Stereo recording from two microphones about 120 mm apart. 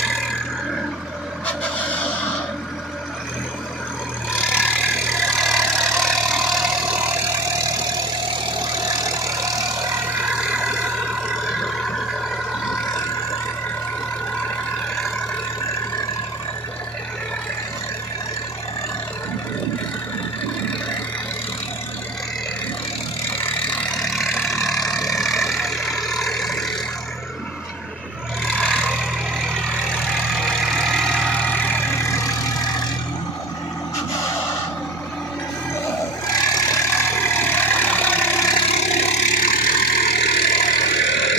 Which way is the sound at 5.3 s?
5° left (ahead or behind).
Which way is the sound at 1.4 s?
10° left (ahead or behind).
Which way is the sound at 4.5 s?
10° right (ahead or behind).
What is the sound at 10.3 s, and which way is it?
Vehicle, 10° right (ahead or behind).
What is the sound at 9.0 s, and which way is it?
Vehicle, 25° right (ahead or behind).